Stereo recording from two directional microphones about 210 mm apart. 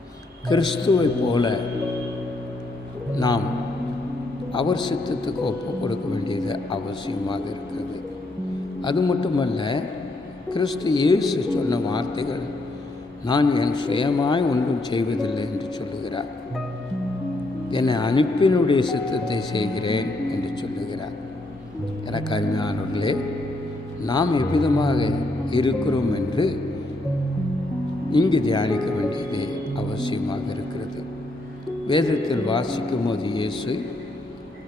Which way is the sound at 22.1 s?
20° left (ahead or behind).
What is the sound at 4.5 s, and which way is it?
A man's voice, 20° left (ahead or behind).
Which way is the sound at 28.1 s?
20° left (ahead or behind).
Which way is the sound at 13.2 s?
20° left (ahead or behind).